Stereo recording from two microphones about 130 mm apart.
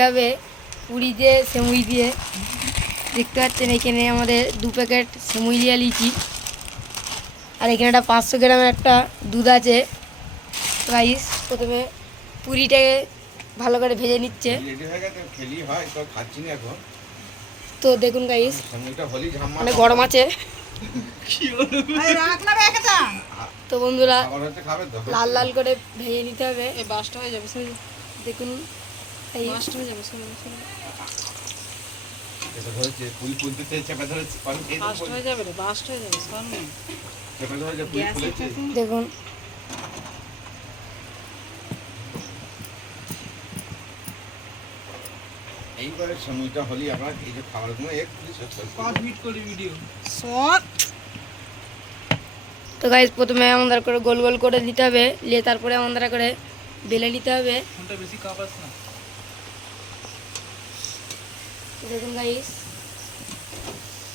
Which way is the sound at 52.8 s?
5° left (ahead or behind).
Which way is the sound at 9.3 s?
25° left (ahead or behind).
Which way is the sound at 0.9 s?
20° right (ahead or behind).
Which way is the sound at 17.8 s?
25° right (ahead or behind).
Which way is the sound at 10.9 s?
15° left (ahead or behind).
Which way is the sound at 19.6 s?
Centre (ahead or behind).